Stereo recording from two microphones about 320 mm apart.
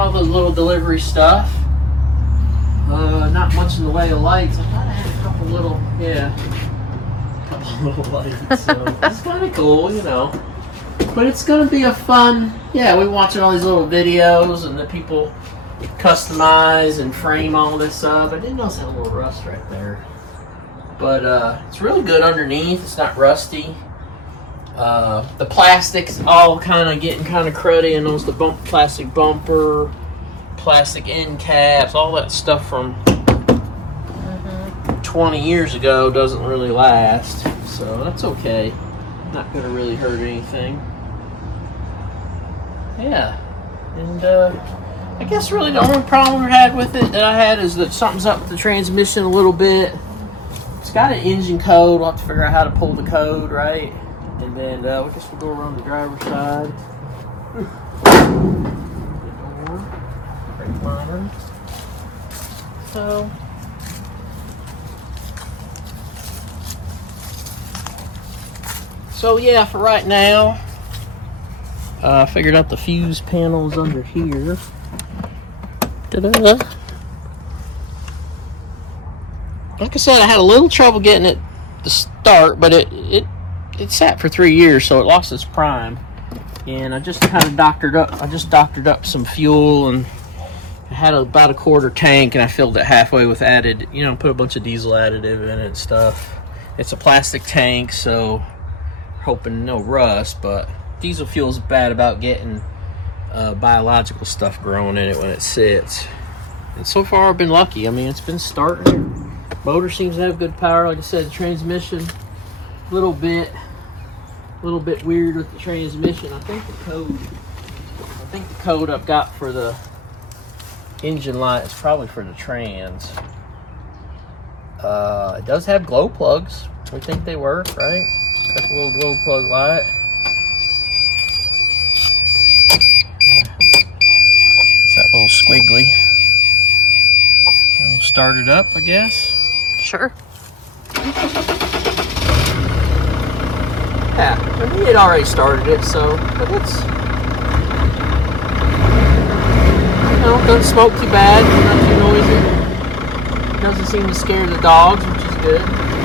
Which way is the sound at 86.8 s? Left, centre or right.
Centre.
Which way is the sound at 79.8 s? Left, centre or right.
Centre.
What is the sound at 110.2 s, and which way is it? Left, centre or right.
Speech, centre.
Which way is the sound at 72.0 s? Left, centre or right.
Left.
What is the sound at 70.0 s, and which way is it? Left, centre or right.
Speech, left.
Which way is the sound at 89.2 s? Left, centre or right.
Left.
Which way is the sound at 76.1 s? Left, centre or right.
Centre.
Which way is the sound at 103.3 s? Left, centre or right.
Left.